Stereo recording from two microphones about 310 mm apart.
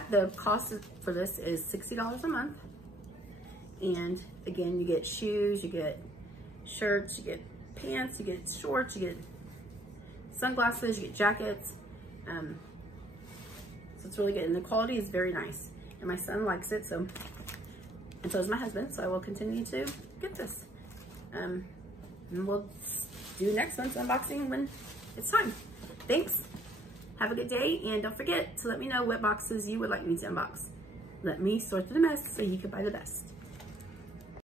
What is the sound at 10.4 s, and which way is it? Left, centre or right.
Speech, centre.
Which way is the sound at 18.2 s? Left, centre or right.
Centre.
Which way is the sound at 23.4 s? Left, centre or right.
Centre.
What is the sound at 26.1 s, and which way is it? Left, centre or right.
A woman's voice, centre.